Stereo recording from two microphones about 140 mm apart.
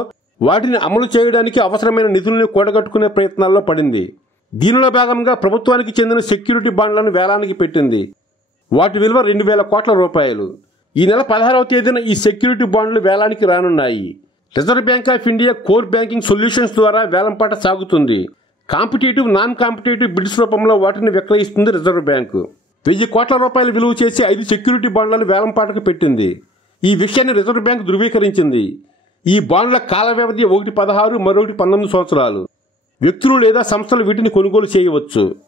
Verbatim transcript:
వాటిని అమలు చేయడానికి అవసరమైన నిధులను కూడగట్టుకునే ప్రయత్నాల్లో పడింది. దీనిలో భాగంగా ప్రభుత్వానికి చెందిన సెక్యూరిటీ బాండ్లను వేలానికి పెట్టింది. వాటి విలువ రెండు వేల కోట్ల రూపాయలు. ఈ నెల పదహారవ తేదీన ఈ సెక్యూరిటీ బాండ్లు వేలానికి రానున్నాయి. Reserve bank of India core banking solutions ద్వారా వేలంపాట సాగుతుంది. కాంపిటేటివ్, నాన్ కాంపిటేటివ్ బిడ్స్ రూపంలో వాటిని విక్రయిస్తుంది రిజర్వ్ బ్యాంకు. వెయ్యి కోట్ల రూపాయలు విలువ చేసి ఐదు సెక్యూరిటీ బాండ్లను వేలంపాటకు పెట్టింది. ఈ విషయాన్ని రిజర్వ్ బ్యాంక్ ధృవీకరించింది. ఈ బాండ్ల కాల వ్యవధి ఒకటి పదహారు, మరొకటి పంతొమ్మిది సంవత్సరాలు. వ్యక్తులు లేదా సంస్థలు వీటిని కొనుగోలు చేయవచ్చు.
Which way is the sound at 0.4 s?
35° left (ahead or behind).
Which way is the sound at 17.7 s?
35° left (ahead or behind).